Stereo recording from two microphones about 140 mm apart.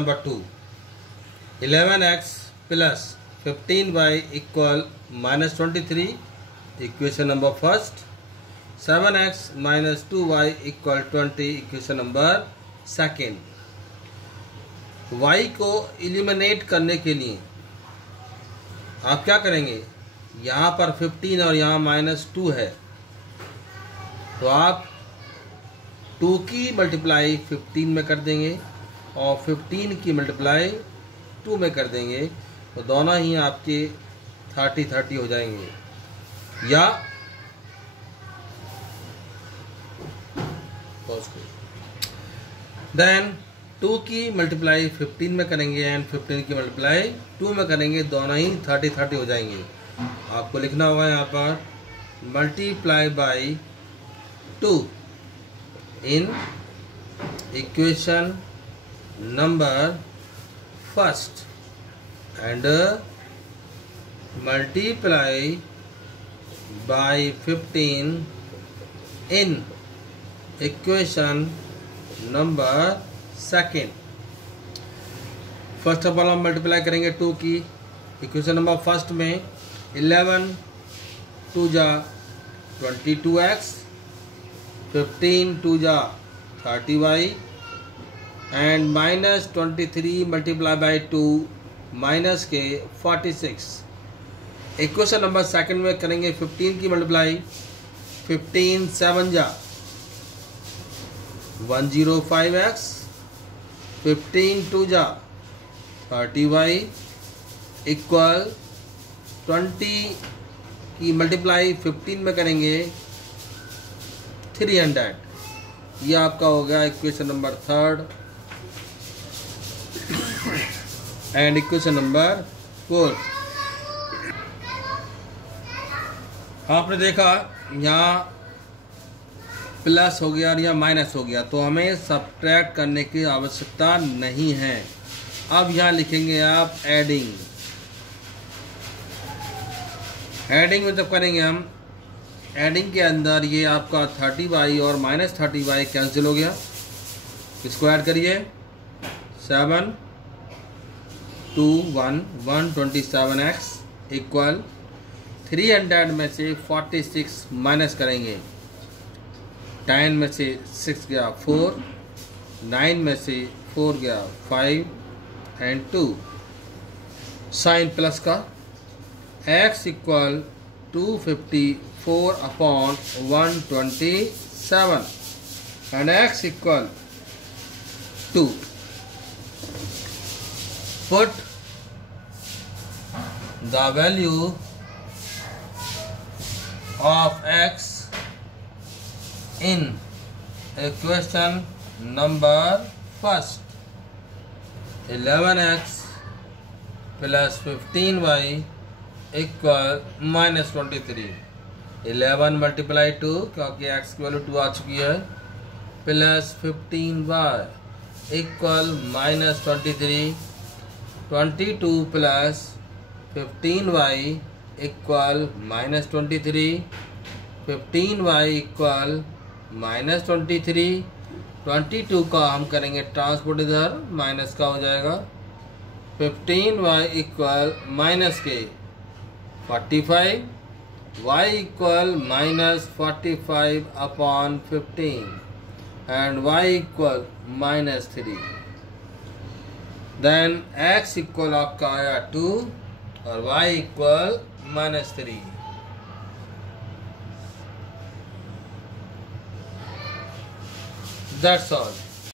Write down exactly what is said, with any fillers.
Number two, eleven x plus fifteen y equal minus twenty-three. Equation number first. seven x minus two y equal twenty. Equation number second. y को eliminate करने के लिए आप क्या करेंगे, यहाँ पर फिफ्टीन और यहाँ माइनस टू है, तो आप टू की मल्टीप्लाई फिफ्टीन में कर देंगे और फिफ्टीन की मल्टीप्लाई टू में कर देंगे, तो दोनों ही आपके थर्टी थर्टी हो जाएंगे। या देन टू की मल्टीप्लाई फिफ्टीन में करेंगे एंड फिफ्टीन की मल्टीप्लाई टू में करेंगे, दोनों ही थर्टी थर्टी हो जाएंगे। आपको लिखना होगा यहाँ पर multiply by two in equation number first and multiply by fifteen in equation number second. First of all हम मल्टीप्लाई करेंगे टू की इक्वेशन नंबर फर्स्ट में, इलेवन टू जा twenty two x, fifteen to जा thirty Y and minus twenty three multiply by two minus के forty six. Equation number second में करेंगे fifteen की मल्टीप्लाई, फिफ्टीन सेवन जा one zero five x, fifteen to जा thirty Y equal twenty की multiply fifteen में करेंगे three hundred. ये आपका हो गया equation number third and equation number fourth. आपने देखा यहाँ प्लस हो गया और यहाँ माइनस हो गया, तो हमें सब्ट्रैक्ट करने की आवश्यकता नहीं है। अब यहाँ लिखेंगे आप एडिंग। एडिंग में जब करेंगे हम, एडिंग के अंदर ये आपका थर्टी वाई और माइनस थर्टी वाई कैंसिल हो गया, इसको ऐड करिए, seven to one one twenty seven x equal three hundred में से फोर्टी सिक्स माइनस करेंगे, टेन में से सिक्स गया फोर, नाइन में से फोर गया five and to, sign plus का x equal to fifty four upon one twenty seven and x equal to. Put the value of x in equation number first, eleven x plus fifteen y equal minus twenty-three। eleven multiply two क्योंकि x की value to आ चुकी है, plus fifteen y equal minus twenty three, twenty two plus fifteen y equal minus twenty three, fifteen y equal minus twenty three, twenty two का हम करेंगे transport इधर, minus का हो जाएगा, फिफ्टीन वाई इक्वल माइनस के forty five, y equal minus forty five upon fifteen and y equal minus three. Then x equal आपका आया टू और y equal minus three. That's all.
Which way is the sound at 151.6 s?
90° left.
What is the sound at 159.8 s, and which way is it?
Speech, 90° left.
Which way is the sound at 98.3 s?
90° left.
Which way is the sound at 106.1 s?
90° left.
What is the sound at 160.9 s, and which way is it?
Speech, 90° left.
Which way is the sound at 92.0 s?
90° left.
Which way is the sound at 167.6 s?
90° left.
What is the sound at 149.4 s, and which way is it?
Speech, 90° left.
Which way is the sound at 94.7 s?
90° left.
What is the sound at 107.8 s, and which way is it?
Speech, 90° left.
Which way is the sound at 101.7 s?
90° left.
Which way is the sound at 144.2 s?
90° left.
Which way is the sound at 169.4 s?
90° left.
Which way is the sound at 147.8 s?
90° left.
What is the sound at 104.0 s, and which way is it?
Speech, 90° left.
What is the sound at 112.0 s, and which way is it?
Speech, 90° left.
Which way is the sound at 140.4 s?
90° left.